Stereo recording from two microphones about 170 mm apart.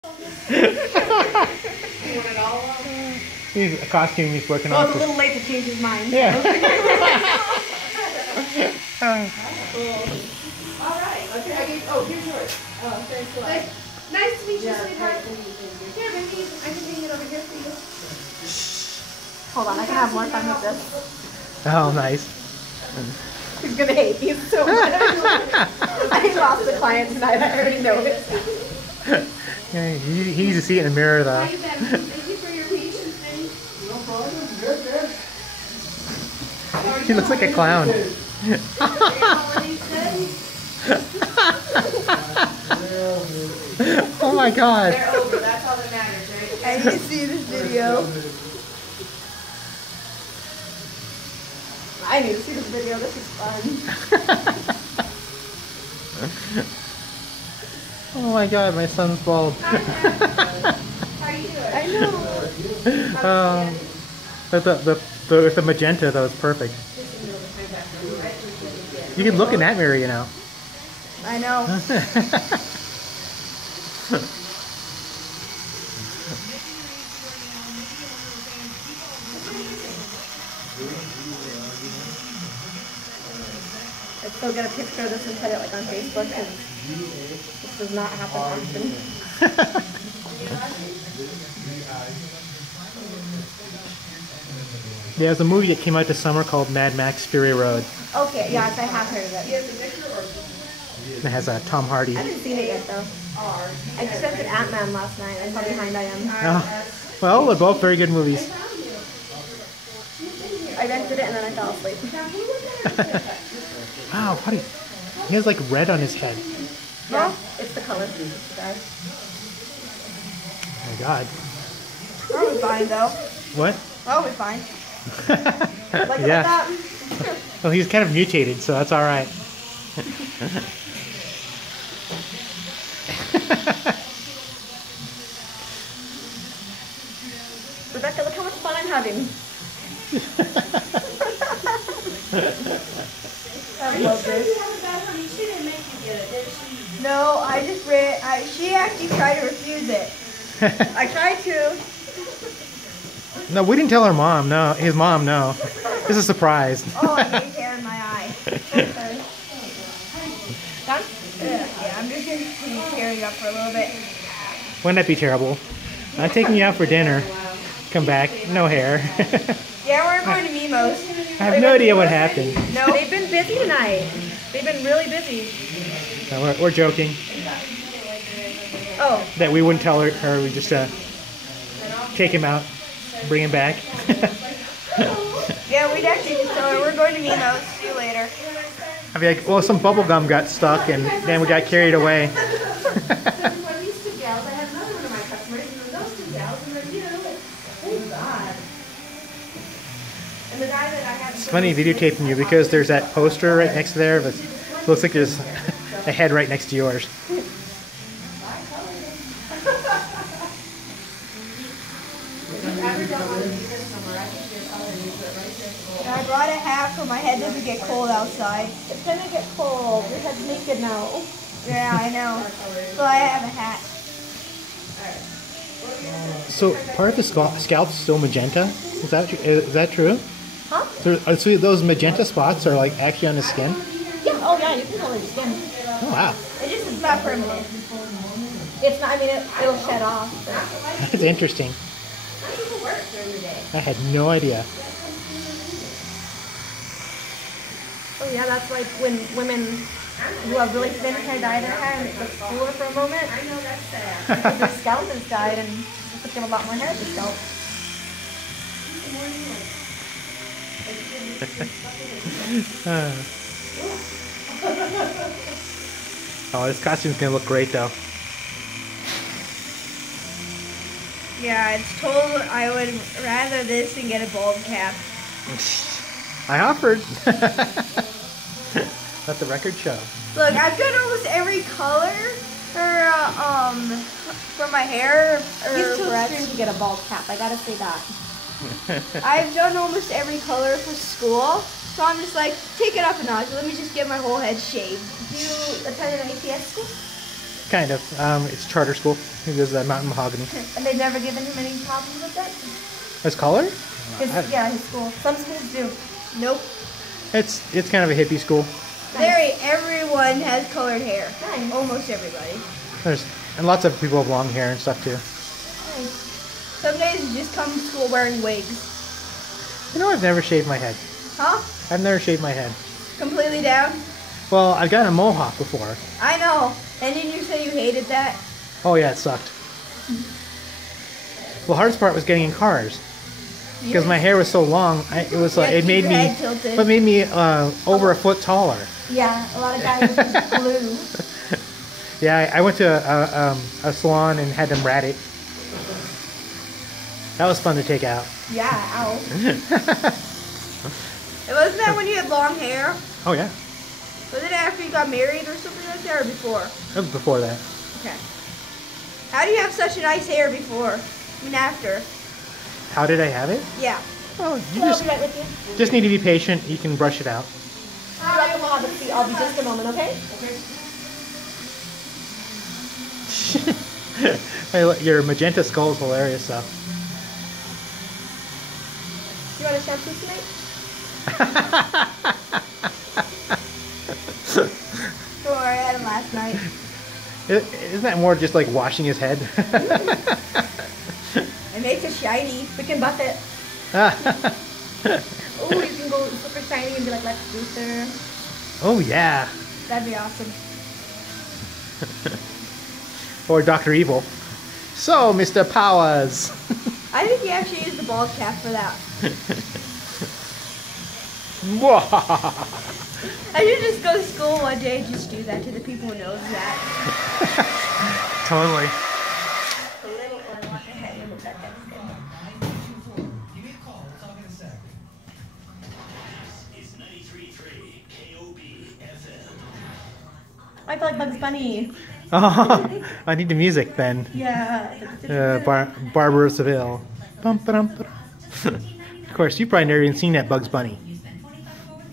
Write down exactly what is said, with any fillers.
it all up. He's a costume he's working well, on. Well, it's a little late to change his mind. Yeah. So. All right. Okay. I gave, oh, here's yours. Oh, thanks a lot. Nice, nice to meet you, yeah, sweetheart. Nice to meet you. Here, baby. I can bring it over here for you. Hold on, I can have more fun with this. Oh, nice. He's gonna hate these so much. I lost a client tonight. I already know it. Yeah, he, he needs to see it in the mirror, though. Thank you for your patience, Vinny. No problem. Good, good. He looks like a clown. Oh my God. They're over. That's all that matters, right? I need to see this video. I need to see this video. This is fun. Oh my God, my son's bald. Hi, how are you doing? I know. Um, but the, the, the, the magenta, that was perfect. You can look in that mirror, you know. I know. I still get a picture of this and put it like on Facebook because this does not happen often. Yeah, there's a movie that came out this summer called Mad Max Fury Road. Okay, yes, I have heard of it. It has uh, Tom Hardy. I haven't seen it yet though. I just went to Ant-Man last night. That's how behind I am. Oh. Well, they're both very good movies. I rented it and then I fell asleep. Wow, what is, he has like red on his head. Yeah, it's the color. Oh my God. We're always fine though. What? We're always fine. Like yeah. That. Well, he's kind of mutated, so that's all right. Rebecca, look how much fun I'm having. I love this. She didn't make you get it, did she? No, I just read. I, she actually tried to refuse it. I tried to. No, we didn't tell her mom. No, his mom. No, it's a surprise. Oh, I hate hair in my eye. Okay. Done? Yeah, yeah. I'm just gonna tear you up for a little bit. Wouldn't that be terrible? I'm taking you out for dinner. Come back, no hair. Yeah, we're going to Mimo's. I have no idea what happened. No, they've been busy tonight. They've been really busy. No, we're, we're joking. Oh. That we wouldn't tell her, her we just uh, take him out, bring him back. Yeah, we'd actually just tell her we're going to Mimo's. See you later. I'd be like, well, some bubble gum got stuck and then we got carried away. It's funny videotaping you because there's that poster right next to there, but it looks like there's a head right next to yours. I brought a hat so my head doesn't get cold outside. It's gonna get cold. Your head's naked now. Yeah, I know. So I have a hat. So part of the scalp's still magenta? Is that is that true? Huh? So, so those magenta spots are like actually on the skin? Yeah. Oh yeah, you can color the skin. Oh wow. It just is not permanent. It's not. I mean, it, it'll shed off. But. That's interesting. How do people work during the day? I had no idea. Oh yeah, that's like when women who have really thin hair dye their hair and it looks cooler for a moment. I know that's sad. Because their scalp is dyed and it gives them a lot more hair at the scalp. Oh, this costume's gonna look great though. Yeah, it's told I would rather this than get a bald cap. I offered. Let the record show. Look, I've done almost every color for uh, um for my hair. It's too extreme to get a bald cap. I gotta say that. I've done almost every color for school, so I'm just like, take it up a notch. Let me just get my whole head shaved. Do you attend an A P S school? Kind of. Um, it's charter school. He goes to uh, Mountain Mahogany. And they've never given him any problems with that? His color? His, yeah, his school. Some schools do. Nope. It's it's kind of a hippie school. Very, everyone has colored hair. Nice. Almost everybody. There's and lots of people have long hair and stuff too. Nice. Some days you just come to school wearing wigs. You know, I've never shaved my head. Huh? I've never shaved my head. Completely down? Well, I've gotten a mohawk before. I know. And didn't you say you hated that? Oh yeah, it sucked. Well, the hardest part was getting in cars. Because my hair was so long, I, it was like yeah, it made me, it made me uh, over a foot taller. Yeah, a lot of guys just glue. Yeah, I, I went to a, a, um, a salon and had them rat it. That was fun to take out. Yeah, ow. Wasn't that when you had long hair? Oh yeah. Was it after you got married or something like that, or before? It was before that. Okay. How do you have such a nice hair before? I mean after. How did I have it? Yeah. Oh, you just, I'll be right with you. Just need to be patient. You can brush it out. Hi, I'll be just a moment, okay? Okay. Your magenta skull is hilarious, though. You want a shampoo tonight? Don't worry, I had him last night. Isn't that more just like washing his head? It makes it shiny. We can buff it. Oh, you can go super shiny and be like Lex Luthor. Oh, yeah. That'd be awesome. Or Doctor Evil. So, Mister Powers. I think he actually used the bald cap for that. I should just go to school one day and just do that to the people who knows that. Totally. I feel like Bugs Bunny. Oh, I need the music then. Yeah. Uh, Bar Barbara Seville. Bum, ba, dum, ba, dum. Of course, you've probably never even seen that Bugs Bunny.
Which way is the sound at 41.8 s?
Centre (ahead or behind).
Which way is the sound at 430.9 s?
5° left (ahead or behind).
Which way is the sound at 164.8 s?
10° right (ahead or behind).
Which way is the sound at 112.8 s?
25° left (ahead or behind).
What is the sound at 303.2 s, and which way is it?
Speech, 5° left (ahead or behind).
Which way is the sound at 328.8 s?
10° left (ahead or behind).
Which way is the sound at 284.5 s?
10° left (ahead or behind).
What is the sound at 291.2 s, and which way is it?
Speech, centre (ahead or behind).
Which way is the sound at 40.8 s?
15° left (ahead or behind).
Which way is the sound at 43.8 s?
15° left (ahead or behind).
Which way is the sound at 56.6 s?
15° left (ahead or behind).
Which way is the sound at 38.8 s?
Centre (ahead or behind).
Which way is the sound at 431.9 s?
10° right (ahead or behind).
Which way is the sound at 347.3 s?
5° left (ahead or behind).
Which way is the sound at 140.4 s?
30° right (ahead or behind).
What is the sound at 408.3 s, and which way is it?
Speech, 15° left (ahead or behind).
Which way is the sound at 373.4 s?
5° right (ahead or behind).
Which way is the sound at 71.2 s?
5° left (ahead or behind).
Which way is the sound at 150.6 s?
10° left (ahead or behind).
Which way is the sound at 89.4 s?
25° left (ahead or behind).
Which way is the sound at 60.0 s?
10° left (ahead or behind).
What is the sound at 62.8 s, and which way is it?
Speech, 20° left (ahead or behind).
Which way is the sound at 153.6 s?
5° left (ahead or behind).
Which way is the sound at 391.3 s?
Centre (ahead or behind).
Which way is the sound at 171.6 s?
10° right (ahead or behind).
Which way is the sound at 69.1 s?
20° left (ahead or behind).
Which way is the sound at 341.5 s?
5° left (ahead or behind).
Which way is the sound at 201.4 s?
Centre (ahead or behind).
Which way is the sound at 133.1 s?
Centre (ahead or behind).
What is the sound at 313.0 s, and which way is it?
Speech, 5° left (ahead or behind).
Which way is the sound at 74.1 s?
20° left (ahead or behind).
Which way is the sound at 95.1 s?
25° left (ahead or behind).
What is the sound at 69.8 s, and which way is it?
Speech, 15° left (ahead or behind).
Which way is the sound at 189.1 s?
5° right (ahead or behind).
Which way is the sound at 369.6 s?
15° right (ahead or behind).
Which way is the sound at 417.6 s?
15° right (ahead or behind).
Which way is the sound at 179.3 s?
10° right (ahead or behind).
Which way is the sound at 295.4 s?
Centre (ahead or behind).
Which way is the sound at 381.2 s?
10° right (ahead or behind).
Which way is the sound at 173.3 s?
10° right (ahead or behind).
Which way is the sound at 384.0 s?
Centre (ahead or behind).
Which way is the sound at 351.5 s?
Centre (ahead or behind).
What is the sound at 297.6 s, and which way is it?
Speech, 5° left (ahead or behind).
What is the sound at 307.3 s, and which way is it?
A woman's voice, 10° left (ahead or behind).